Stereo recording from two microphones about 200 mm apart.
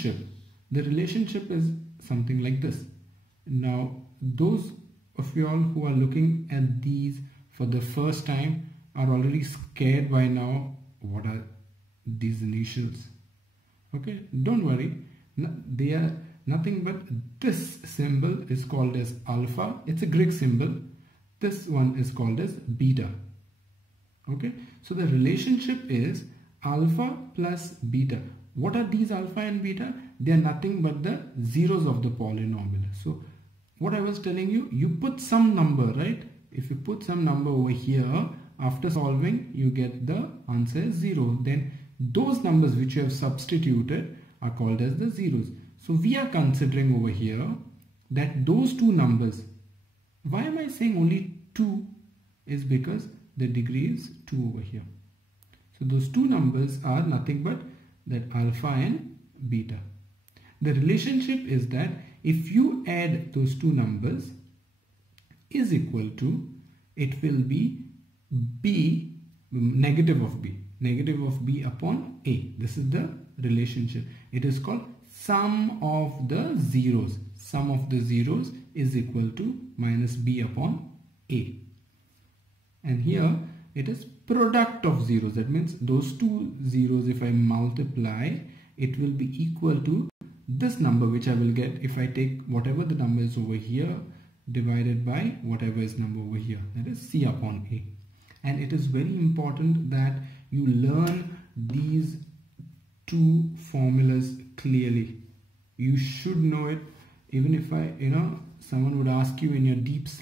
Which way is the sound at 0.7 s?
50° right (ahead or behind).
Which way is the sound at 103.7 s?
55° right (ahead or behind).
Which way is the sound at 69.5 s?
50° right (ahead or behind).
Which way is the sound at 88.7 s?
50° right (ahead or behind).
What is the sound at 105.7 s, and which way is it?
Speech, 55° right (ahead or behind).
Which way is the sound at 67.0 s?
50° right (ahead or behind).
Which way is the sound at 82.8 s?
50° right (ahead or behind).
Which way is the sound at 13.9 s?
45° right (ahead or behind).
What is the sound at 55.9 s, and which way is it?
Speech, 50° right (ahead or behind).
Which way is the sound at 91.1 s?
50° right (ahead or behind).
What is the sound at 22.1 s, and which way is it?
Speech, 45° right (ahead or behind).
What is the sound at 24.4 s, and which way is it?
Speech, 50° right (ahead or behind).